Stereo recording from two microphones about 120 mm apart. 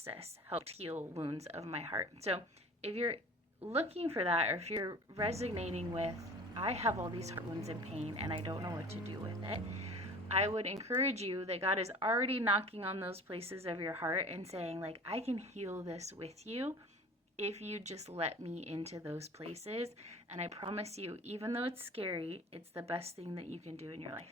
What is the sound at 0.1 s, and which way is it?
Speech, 55° right (ahead or behind).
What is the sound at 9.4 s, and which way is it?
Speech, 55° right (ahead or behind).